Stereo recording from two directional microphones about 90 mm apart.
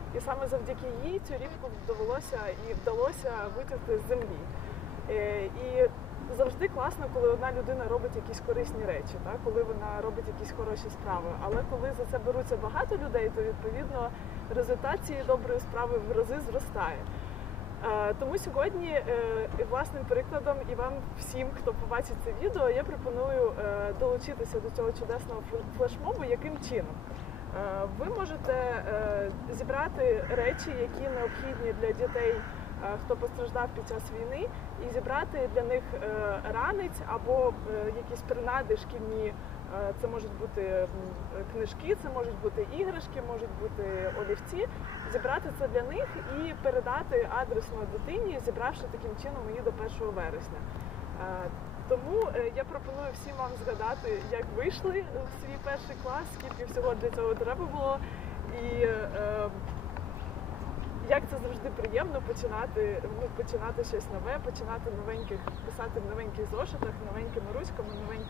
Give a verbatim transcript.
І саме завдяки їй цю рібку довелося і вдалося витягти з землі. І завжди класно, коли одна людина робить якісь корисні речі, так? Коли вона робить якісь хороші справи. Але коли за це беруться багато людей, то відповідно результат цієї доброї справи в рази зростає. Тому сьогодні власним прикладом і вам всім, хто побачить це відео, я пропоную долучитися до цього чудесного флешмобу. Яким чином? Ви можете зібрати речі, які необхідні для дітей, хто постраждав під час війни, і зібрати для них ранець або якісь принади шкільні. Це можуть бути книжки, це можуть бути іграшки, можуть бути олівці. Зібрати це для них і передати адресно дитині, зібравши таким чином її до першого вересня. Тому я пропоную всім вам згадати, як вийшли в свій перший клас, скільки всього для цього треба було. І як це завжди приємно починати, ну, починати щось нове, починати новеньких, писати в новеньких зошитах, новенькими ручками, новенькими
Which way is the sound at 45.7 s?
15° right (ahead or behind).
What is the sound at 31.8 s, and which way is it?
Speech, 10° right (ahead or behind).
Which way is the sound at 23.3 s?
15° right (ahead or behind).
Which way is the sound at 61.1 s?
10° right (ahead or behind).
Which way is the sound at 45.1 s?
15° right (ahead or behind).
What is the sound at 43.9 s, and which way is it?
Speech, 35° right (ahead or behind).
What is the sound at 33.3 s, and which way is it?
Speech, 15° right (ahead or behind).